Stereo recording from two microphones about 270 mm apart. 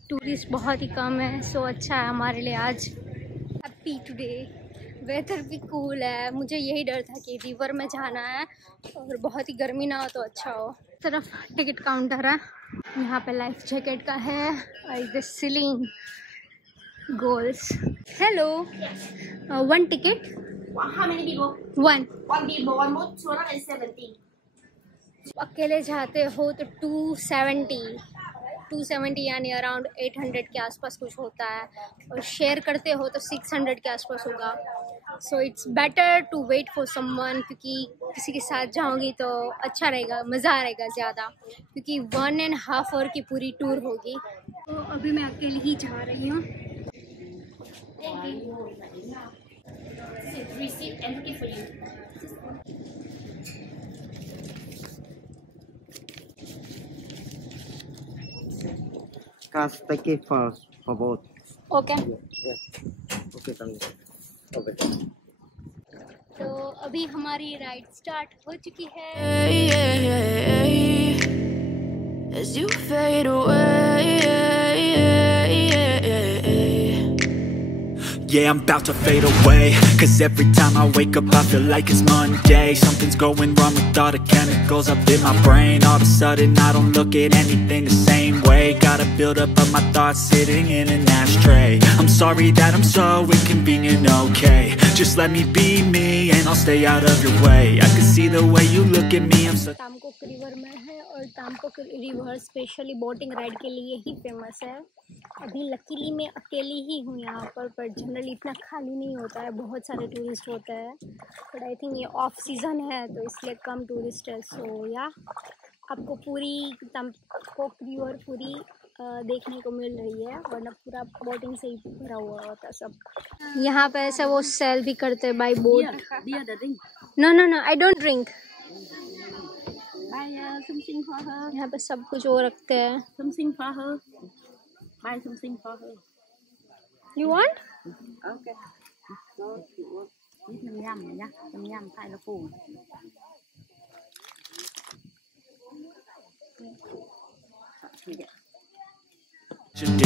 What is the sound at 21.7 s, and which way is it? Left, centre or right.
A woman's voice, centre.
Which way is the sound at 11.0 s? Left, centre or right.
Centre.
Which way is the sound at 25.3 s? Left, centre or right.
Centre.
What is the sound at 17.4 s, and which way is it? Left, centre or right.
A woman's voice, centre.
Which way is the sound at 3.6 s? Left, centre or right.
Centre.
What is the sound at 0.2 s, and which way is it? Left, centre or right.
A woman's voice, centre.